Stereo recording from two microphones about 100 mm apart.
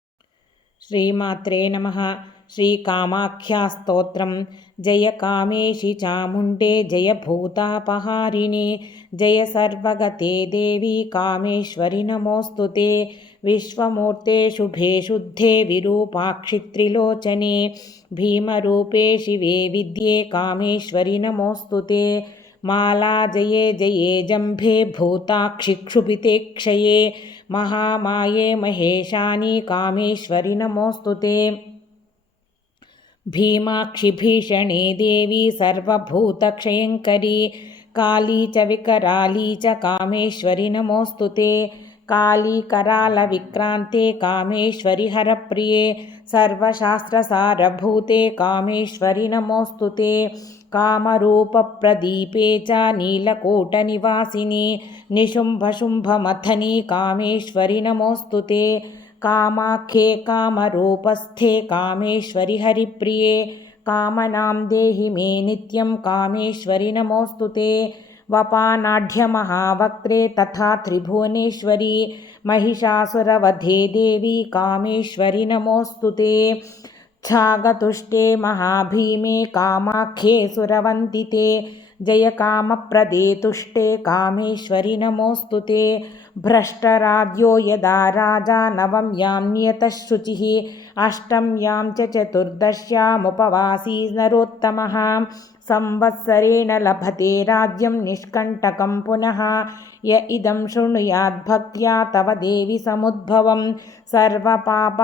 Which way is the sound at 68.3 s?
35° left (ahead or behind).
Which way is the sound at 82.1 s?
45° left (ahead or behind).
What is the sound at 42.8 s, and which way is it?
Mantra, 50° left (ahead or behind).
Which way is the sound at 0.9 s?
50° left (ahead or behind).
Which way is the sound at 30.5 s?
35° left (ahead or behind).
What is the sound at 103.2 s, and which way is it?
Speech, 45° left (ahead or behind).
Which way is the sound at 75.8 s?
35° left (ahead or behind).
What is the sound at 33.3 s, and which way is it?
Mantra, 45° left (ahead or behind).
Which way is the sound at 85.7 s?
35° left (ahead or behind).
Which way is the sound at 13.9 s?
25° left (ahead or behind).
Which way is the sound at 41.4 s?
35° left (ahead or behind).